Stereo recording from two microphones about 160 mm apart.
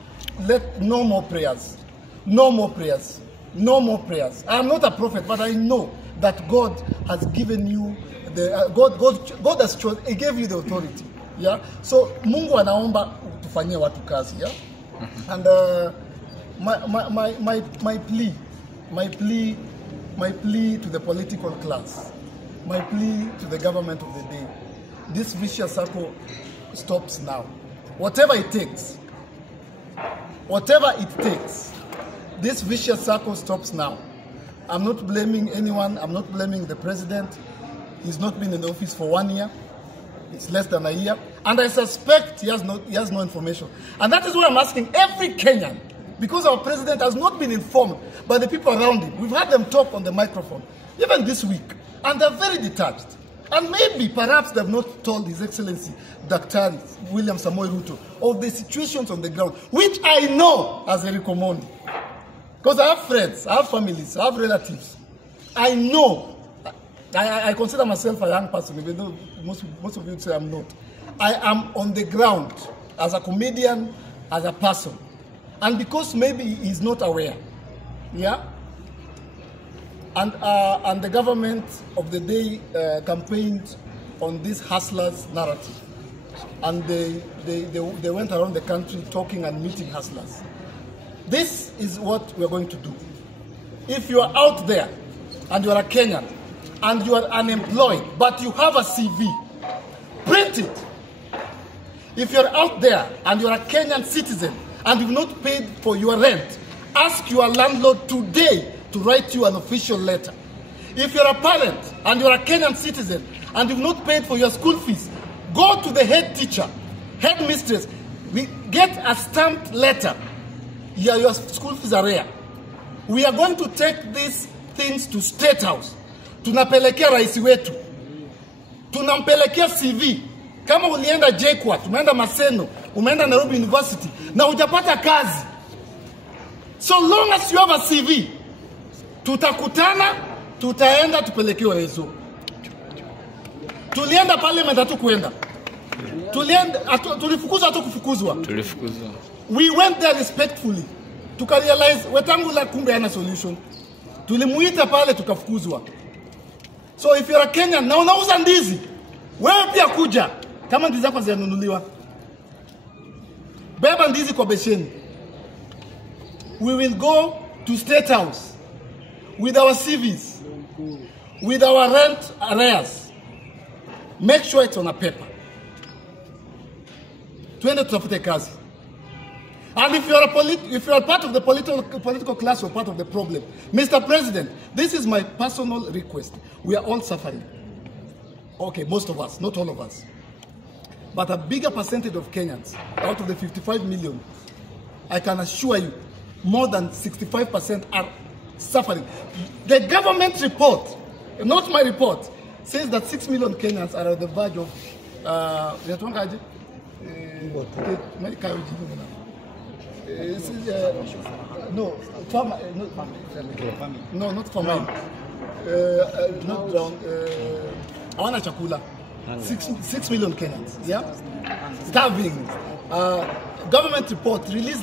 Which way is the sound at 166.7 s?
10° right (ahead or behind).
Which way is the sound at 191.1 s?
5° right (ahead or behind).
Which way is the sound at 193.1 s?
10° right (ahead or behind).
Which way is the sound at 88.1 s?
10° right (ahead or behind).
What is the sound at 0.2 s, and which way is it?
A man's voice, 10° right (ahead or behind).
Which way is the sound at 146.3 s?
10° right (ahead or behind).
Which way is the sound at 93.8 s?
15° right (ahead or behind).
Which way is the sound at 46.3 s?
10° right (ahead or behind).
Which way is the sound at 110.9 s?
15° right (ahead or behind).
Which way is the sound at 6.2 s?
15° right (ahead or behind).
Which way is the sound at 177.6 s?
5° right (ahead or behind).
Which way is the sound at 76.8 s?
10° right (ahead or behind).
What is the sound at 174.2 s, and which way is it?
A man's voice, 5° right (ahead or behind).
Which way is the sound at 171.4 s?
10° right (ahead or behind).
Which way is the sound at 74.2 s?
10° right (ahead or behind).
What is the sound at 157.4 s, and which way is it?
A man's voice, 10° right (ahead or behind).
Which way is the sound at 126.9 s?
10° right (ahead or behind).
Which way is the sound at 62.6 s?
10° right (ahead or behind).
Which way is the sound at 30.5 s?
10° right (ahead or behind).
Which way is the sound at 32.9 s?
10° right (ahead or behind).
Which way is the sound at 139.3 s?
10° right (ahead or behind).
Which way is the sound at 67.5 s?
15° right (ahead or behind).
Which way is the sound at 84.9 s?
5° right (ahead or behind).